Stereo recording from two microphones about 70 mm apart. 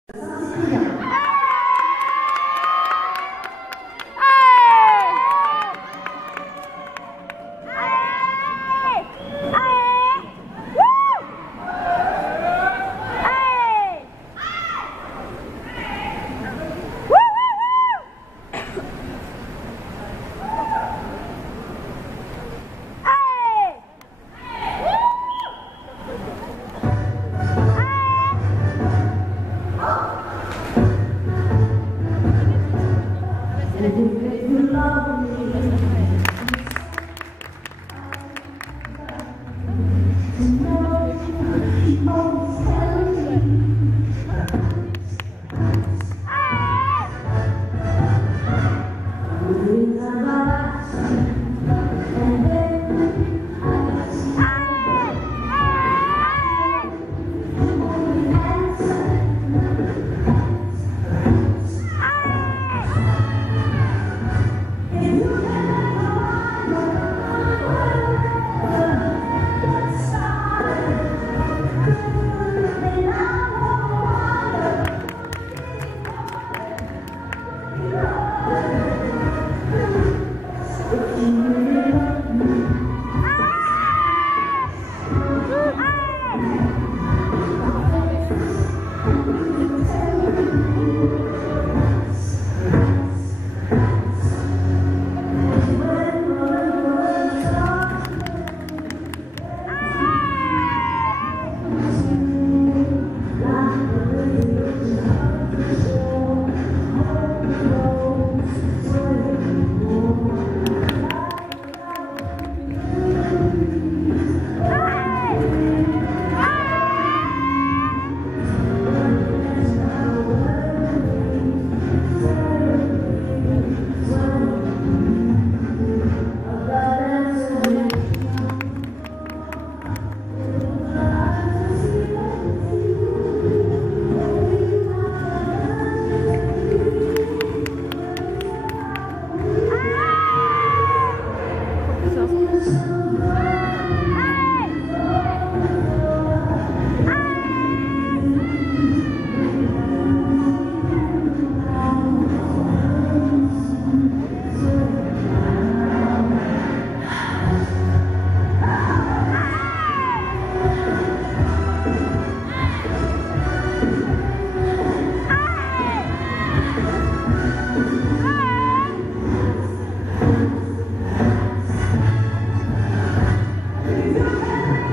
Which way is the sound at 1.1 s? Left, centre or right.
Left.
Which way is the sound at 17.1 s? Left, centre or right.
Left.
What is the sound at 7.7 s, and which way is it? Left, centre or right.
Run, left.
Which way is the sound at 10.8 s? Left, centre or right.
Left.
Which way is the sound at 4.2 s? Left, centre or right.
Centre.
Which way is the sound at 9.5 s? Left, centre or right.
Left.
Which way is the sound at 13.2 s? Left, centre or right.
Left.